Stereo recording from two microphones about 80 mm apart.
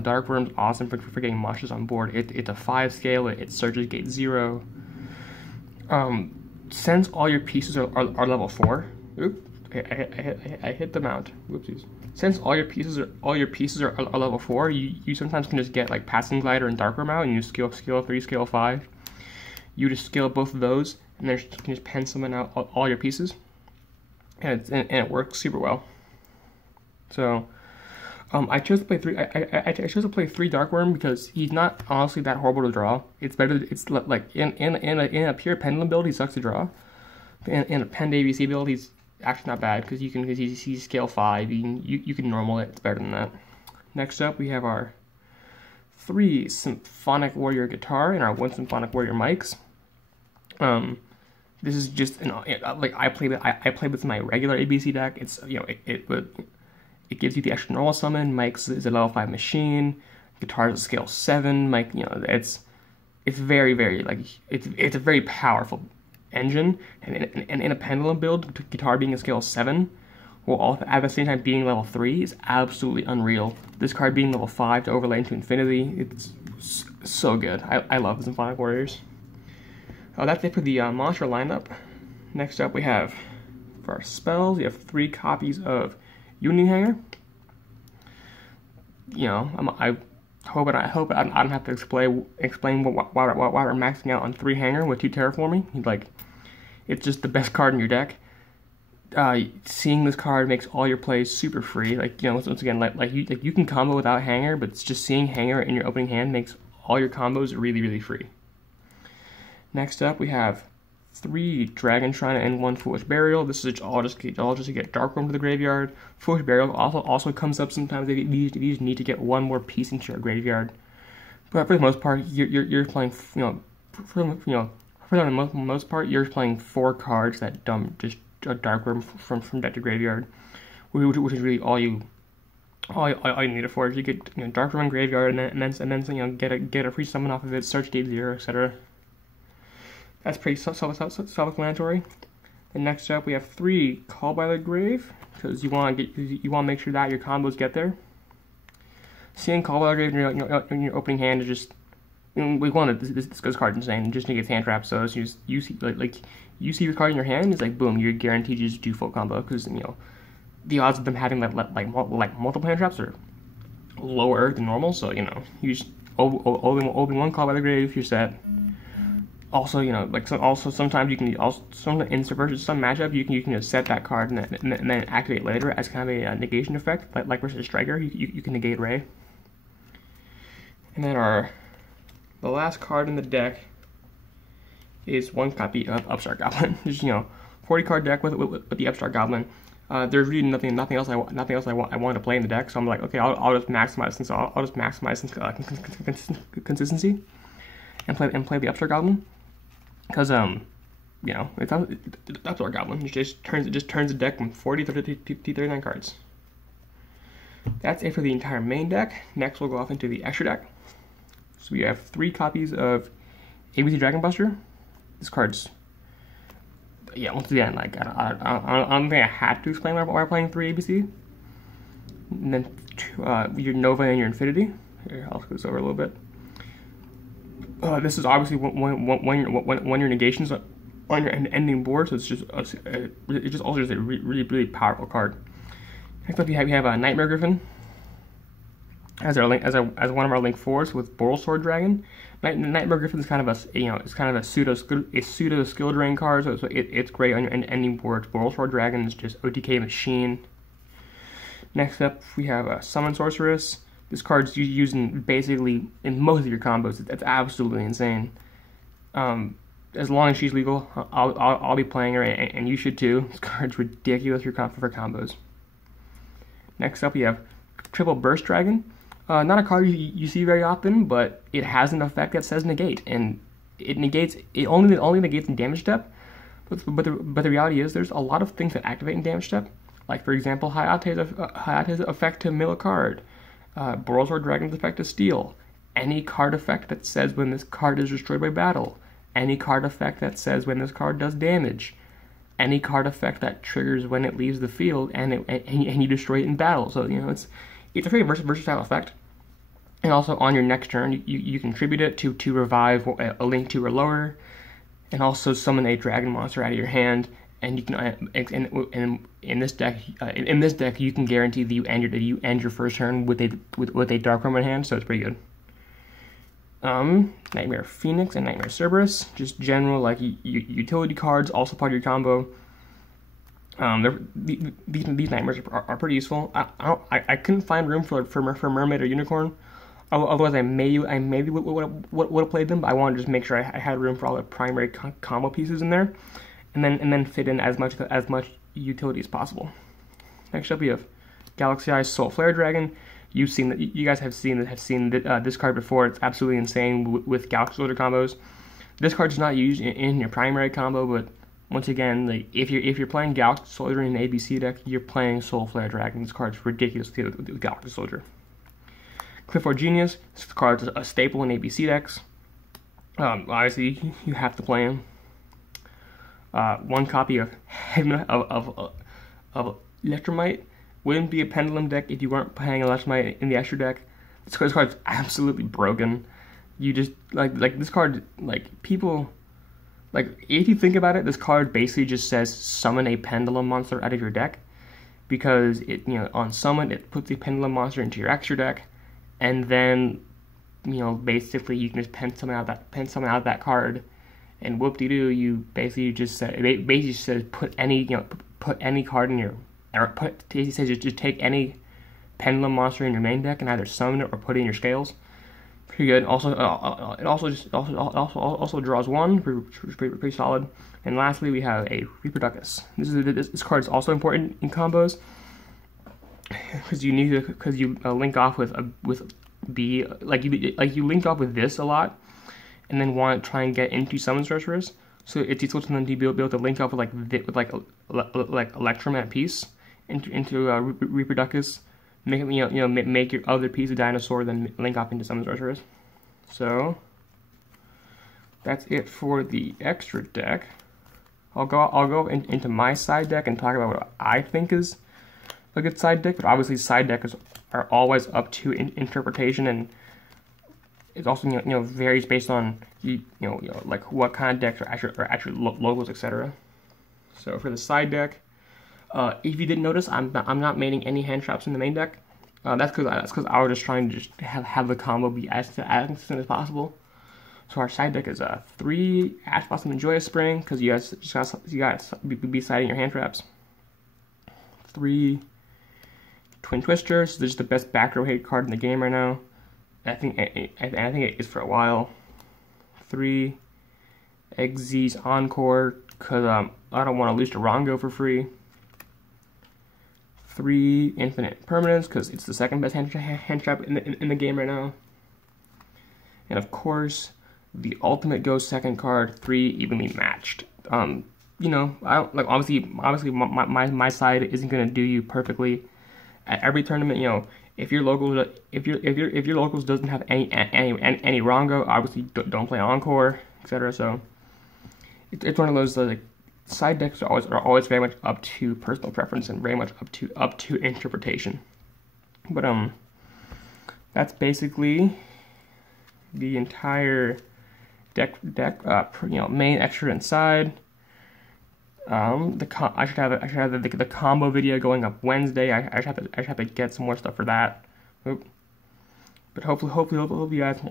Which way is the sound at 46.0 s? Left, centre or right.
Left.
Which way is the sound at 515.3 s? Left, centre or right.
Left.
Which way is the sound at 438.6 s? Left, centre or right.
Centre.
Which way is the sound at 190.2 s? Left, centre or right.
Centre.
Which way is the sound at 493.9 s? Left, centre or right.
Centre.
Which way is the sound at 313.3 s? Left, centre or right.
Left.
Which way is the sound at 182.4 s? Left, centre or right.
Centre.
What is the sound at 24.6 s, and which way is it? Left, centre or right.
Speech, centre.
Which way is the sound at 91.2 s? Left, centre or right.
Left.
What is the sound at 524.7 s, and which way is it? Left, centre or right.
Speech, centre.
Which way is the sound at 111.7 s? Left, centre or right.
Left.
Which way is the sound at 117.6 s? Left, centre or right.
Left.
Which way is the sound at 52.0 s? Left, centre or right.
Left.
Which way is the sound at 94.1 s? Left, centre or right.
Left.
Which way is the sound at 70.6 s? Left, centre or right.
Left.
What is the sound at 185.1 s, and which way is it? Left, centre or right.
Speech, centre.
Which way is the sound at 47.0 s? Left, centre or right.
Left.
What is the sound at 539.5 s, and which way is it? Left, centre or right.
Speech, centre.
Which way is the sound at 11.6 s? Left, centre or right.
Centre.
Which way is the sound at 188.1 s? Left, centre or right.
Left.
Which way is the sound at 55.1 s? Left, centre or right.
Left.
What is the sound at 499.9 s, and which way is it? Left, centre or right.
Speech, centre.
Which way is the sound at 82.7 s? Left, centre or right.
Centre.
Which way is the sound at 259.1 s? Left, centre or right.
Centre.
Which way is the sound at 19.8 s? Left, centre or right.
Centre.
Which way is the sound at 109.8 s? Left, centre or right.
Left.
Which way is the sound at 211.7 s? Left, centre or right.
Left.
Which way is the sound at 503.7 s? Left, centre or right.
Left.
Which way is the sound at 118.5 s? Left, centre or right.
Left.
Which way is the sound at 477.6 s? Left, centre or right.
Left.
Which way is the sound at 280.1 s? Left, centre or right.
Left.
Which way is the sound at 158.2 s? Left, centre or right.
Left.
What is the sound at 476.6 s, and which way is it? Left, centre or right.
Speech, left.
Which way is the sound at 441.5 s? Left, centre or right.
Left.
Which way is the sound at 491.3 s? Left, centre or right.
Left.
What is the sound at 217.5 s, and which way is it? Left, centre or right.
Speech, left.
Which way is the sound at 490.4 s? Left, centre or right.
Left.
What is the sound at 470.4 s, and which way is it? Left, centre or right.
Speech, left.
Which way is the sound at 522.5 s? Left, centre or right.
Left.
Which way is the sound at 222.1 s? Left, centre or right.
Left.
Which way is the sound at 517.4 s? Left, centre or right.
Left.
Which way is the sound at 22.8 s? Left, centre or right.
Centre.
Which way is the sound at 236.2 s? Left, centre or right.
Centre.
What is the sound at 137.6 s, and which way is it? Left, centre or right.
Speech, left.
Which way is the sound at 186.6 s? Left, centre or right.
Left.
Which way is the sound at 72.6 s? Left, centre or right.
Left.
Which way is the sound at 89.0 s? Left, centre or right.
Centre.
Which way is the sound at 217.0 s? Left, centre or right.
Left.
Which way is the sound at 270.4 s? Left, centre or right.
Left.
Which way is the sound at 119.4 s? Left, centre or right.
Left.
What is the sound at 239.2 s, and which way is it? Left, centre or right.
Speech, left.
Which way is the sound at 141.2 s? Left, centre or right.
Left.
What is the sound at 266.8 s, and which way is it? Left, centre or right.
Speech, left.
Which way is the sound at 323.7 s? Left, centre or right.
Left.